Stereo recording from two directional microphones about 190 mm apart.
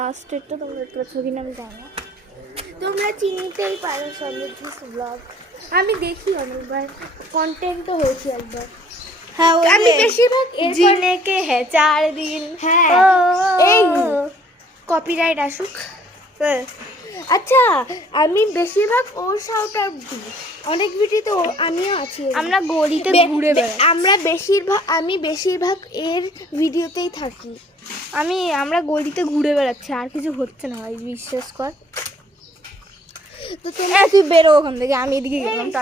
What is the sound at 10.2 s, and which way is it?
A child's voice, 20° left (ahead or behind).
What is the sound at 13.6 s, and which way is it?
Speech, 15° left (ahead or behind).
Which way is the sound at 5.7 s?
55° right (ahead or behind).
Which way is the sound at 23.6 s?
30° left (ahead or behind).